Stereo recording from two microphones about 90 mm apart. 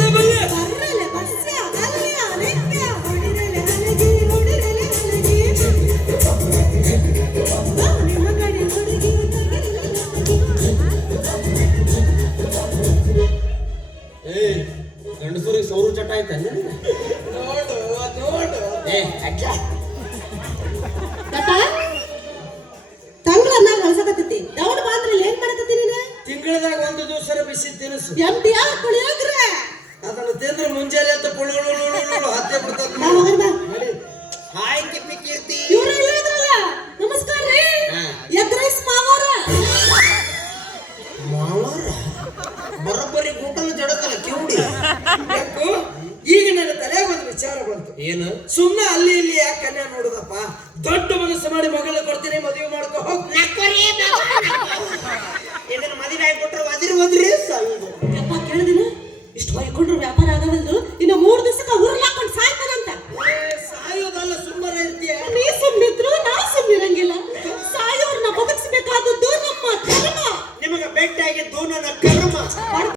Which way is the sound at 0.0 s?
35° right (ahead or behind).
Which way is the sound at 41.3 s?
20° right (ahead or behind).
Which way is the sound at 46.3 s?
25° right (ahead or behind).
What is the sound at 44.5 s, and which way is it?
Music, 20° right (ahead or behind).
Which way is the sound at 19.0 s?
20° right (ahead or behind).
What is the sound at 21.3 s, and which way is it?
Chatter, 20° right (ahead or behind).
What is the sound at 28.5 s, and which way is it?
Music, 20° right (ahead or behind).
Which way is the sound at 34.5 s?
25° right (ahead or behind).